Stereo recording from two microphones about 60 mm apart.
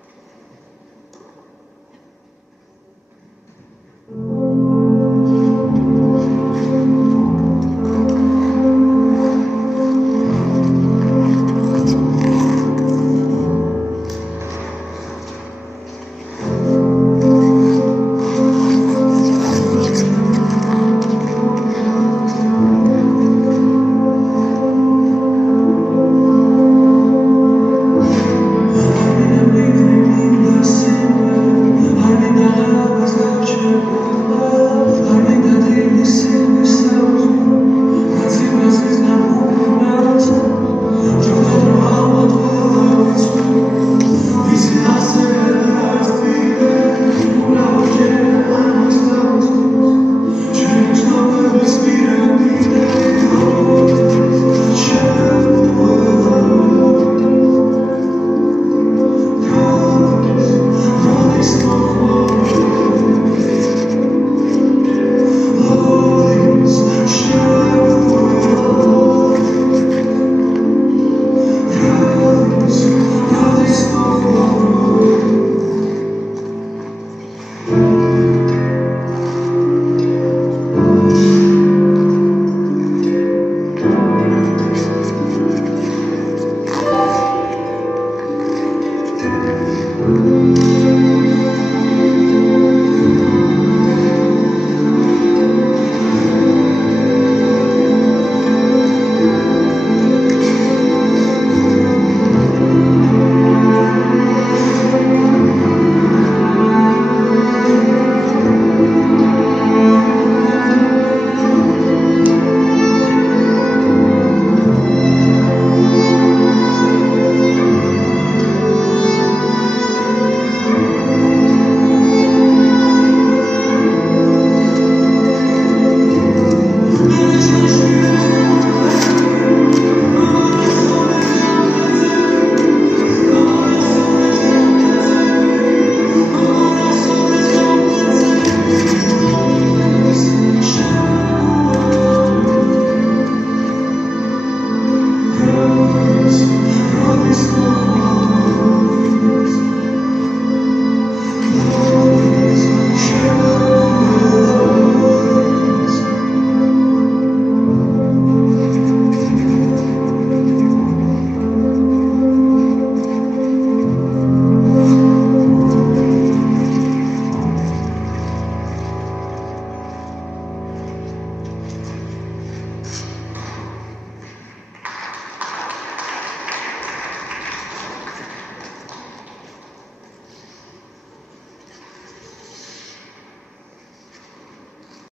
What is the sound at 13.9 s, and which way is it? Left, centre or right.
Music, centre.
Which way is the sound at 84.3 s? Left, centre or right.
Centre.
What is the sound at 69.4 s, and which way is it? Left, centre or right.
Music, centre.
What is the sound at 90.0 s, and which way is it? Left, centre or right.
Music, centre.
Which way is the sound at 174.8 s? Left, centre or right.
Right.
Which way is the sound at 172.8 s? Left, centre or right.
Centre.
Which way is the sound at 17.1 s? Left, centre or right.
Centre.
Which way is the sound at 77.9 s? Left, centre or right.
Centre.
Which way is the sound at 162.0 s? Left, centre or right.
Centre.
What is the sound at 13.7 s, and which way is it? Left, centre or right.
Music, centre.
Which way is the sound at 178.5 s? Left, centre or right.
Centre.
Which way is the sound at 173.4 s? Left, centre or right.
Centre.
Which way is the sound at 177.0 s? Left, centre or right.
Centre.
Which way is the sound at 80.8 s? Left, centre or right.
Centre.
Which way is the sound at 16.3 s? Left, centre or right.
Centre.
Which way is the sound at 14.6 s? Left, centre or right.
Centre.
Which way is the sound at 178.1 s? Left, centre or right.
Centre.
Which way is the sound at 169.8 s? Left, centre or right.
Centre.